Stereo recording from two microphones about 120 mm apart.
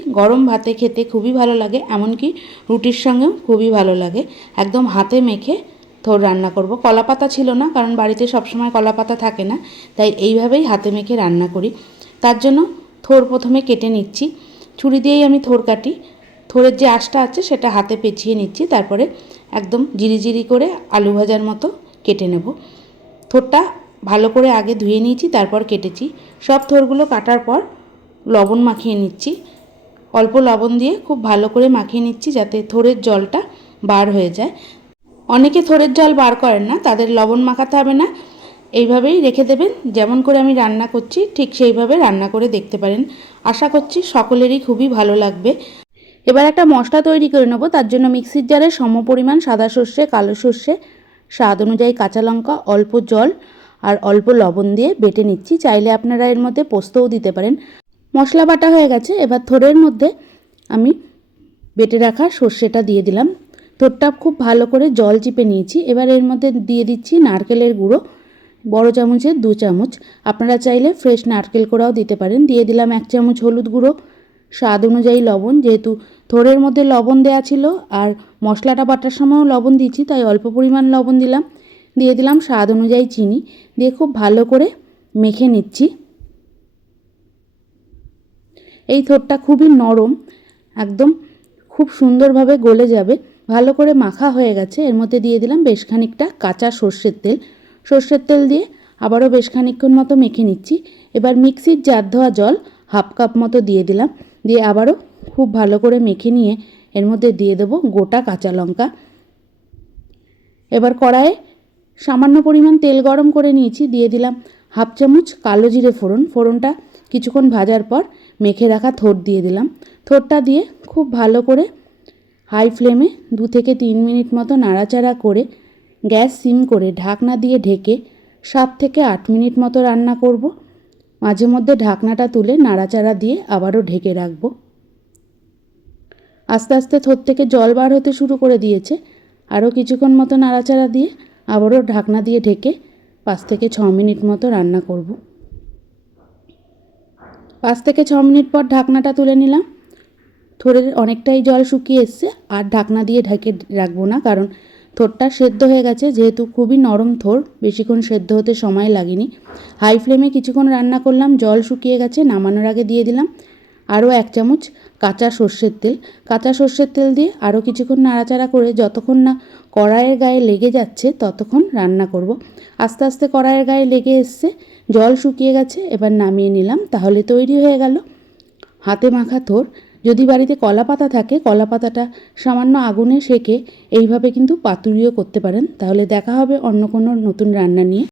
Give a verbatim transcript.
গরম ভাতে খেতে খুবই ভালো লাগে, এমনকি রুটির সঙ্গেও খুবই ভালো লাগে। একদম হাতে মেখে থোর রান্না করব। কলা পাতা ছিল না, কারণ বাড়িতে সবসময় কলা পাতা থাকে না, তাই এইভাবেই হাতে মেখে রান্না করি। তার জন্য থোর প্রথমে কেটে নিচ্ছি। ছুরি দিয়েই আমি থোর কাটি। থোরের যে আঁশটা আছে সেটা হাতে পেঁচিয়ে নিচ্ছি, তারপরে একদম জিরিজিরি করে আলু ভাজার মতো কেটে নেব। থোরটা ভালো করে আগে ধুয়ে নিয়েছি, তারপর কেটেছি। সব থোরগুলো কাটার পর লবণ মাখিয়ে নিচ্ছি। অল্প লবণ দিয়ে খুব ভালো করে মাখিয়ে নিচ্ছি, যাতে থোরের জলটা বার হয়ে যায়। অনেকে থোরের জল বার করেন না, তাদের লবণ মাখাতে হবে না, এইভাবেই রেখে দেবেন। যেমন করে আমি রান্না করছি ঠিক সেইভাবে রান্না করে দেখতে পারেন। আশা করছি সকলেরই খুবই ভালো লাগবে। এবার একটা মশলা তৈরি করে নেব। তার জন্য মিক্সির জারে সম পরিমাণ সাদা সর্ষে, কালো সর্ষে, স্বাদ অনুযায়ী কাঁচা লঙ্কা, অল্প জল আর অল্প লবণ দিয়ে বেটে নিচ্ছি। চাইলে আপনারা এর মধ্যে পোস্তও দিতে পারেন। মশলা বাটা হয়ে গেছে। এবার থোরের মধ্যে আমি বেটে রাখা সর্ষেটা দিয়ে দিলাম। থোরটা খুব ভালো করে জল চিপে নিয়েছি। এবার এর মধ্যে দিয়ে দিচ্ছি নারকেলের গুঁড়ো, বড় চামচের দু চামচ। আপনারা চাইলে ফ্রেশ নারকেল কোড়াও দিতে পারেন। দিয়ে দিলাম এক চামচ হলুদ গুঁড়ো, স্বাদ অনুযায়ী লবণ। যেহেতু থোরের মধ্যে লবণ দেওয়া ছিল আর মশলাটা বাটার সময়ও লবণ দিয়েছি, তাই অল্প পরিমাণ লবণ দিলাম। দিয়ে দিলাম স্বাদ অনুযায়ী চিনি, দিয়ে খুব ভালো করে মেখে নিচ্ছি। এই থোরটা খুবই নরম, একদম খুব সুন্দরভাবে গলে যাবে। ভালো করে মাখা হয়ে গেছে। এর মধ্যে দিয়ে দিলাম বেশ খানিকটা কাঁচা সর্ষের তেল। সর্ষের তেল দিয়ে আবারও বেশ খানিকক্ষণ মতো মেখে নিচ্ছি। এবার মিক্সির জার ধোয়া জল হাফ কাপ মতো দিয়ে দিলাম। দিয়ে আবারও খুব ভালো করে মেখে নিয়ে এর মধ্যে দিয়ে দেবো গোটা কাঁচা লঙ্কা। এবার কড়াইয়ে সামান্য পরিমাণ তেল গরম করে নিয়েছি। দিয়ে দিলাম হাফ চামচ কালো জিরে ফোড়ন। ফোড়নটা কিছুক্ষণ ভাজার পর মেখে রাখা থোর দিয়ে দিলাম। থোরটা দিয়ে খুব ভালো করে হাই ফ্লেমে দু থেকে তিন মিনিট মতো নাড়াচাড়া করে গ্যাস সিম করে ঢাকনা দিয়ে ঢেকে সাত থেকে আট মিনিট মতো রান্না করব। মাঝে মধ্যে ঢাকনাটা তুলে নাড়াচাড়া দিয়ে আবারও ঢেকে রাখব। আস্তে আস্তে থোর থেকে জল বার হতে শুরু করে দিয়েছে। আরও কিছুক্ষণ মতো নাড়াচাড়া দিয়ে আবারও ঢাকনা দিয়ে ঢেকে পাঁচ থেকে ছ মিনিট মতো রান্না করব। পাঁচ থেকে ছ মিনিট পর ঢাকনাটা তুলে নিলাম। থোরের অনেকটাই জল শুকিয়ে এসছে। আর ঢাকনা দিয়ে ঢেকে রাখবো না, কারণ থোরটা সেদ্ধ হয়ে গেছে। যেহেতু খুবই নরম থোর, বেশিক্ষণ সেদ্ধ হতে সময় লাগেনি। হাই ফ্লেমে কিছুক্ষণ রান্না করলাম, জল শুকিয়ে গেছে। নামানোর আগে দিয়ে দিলাম আরও এক চামচ কাঁচা সর্ষের তেল। কাঁচা সর্ষের তেল দিয়ে আরও কিছুক্ষণ নাড়াচাড়া করে যতক্ষণ না কড়াইয়ের গায়ে লেগে যাচ্ছে ততক্ষণ রান্না করব। আস্তে আস্তে কড়াইয়ের গায়ে লেগে এসছে, জল শুকিয়ে গেছে। এবার নামিয়ে নিলাম। তাহলে তৈরি হয়ে গেল হাতে মাখা থোর। যদি বাড়িতে কলা পাতা থাকে, কলা পাতাটা সামান্য আগুনে সেঁকে এইভাবে কিন্তু পাতুরিও করতে পারেন। তাহলে দেখা হবে অন্য কোনো নতুন রান্না নিয়ে।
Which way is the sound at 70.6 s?
30° right (ahead or behind).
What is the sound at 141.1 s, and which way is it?
A woman's voice, 35° right (ahead or behind).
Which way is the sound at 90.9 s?
25° right (ahead or behind).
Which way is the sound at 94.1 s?
35° right (ahead or behind).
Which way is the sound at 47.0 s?
25° right (ahead or behind).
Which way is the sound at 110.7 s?
35° right (ahead or behind).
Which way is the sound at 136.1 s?
35° right (ahead or behind).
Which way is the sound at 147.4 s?
35° right (ahead or behind).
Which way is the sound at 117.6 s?
35° right (ahead or behind).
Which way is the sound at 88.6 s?
35° right (ahead or behind).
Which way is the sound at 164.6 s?
35° right (ahead or behind).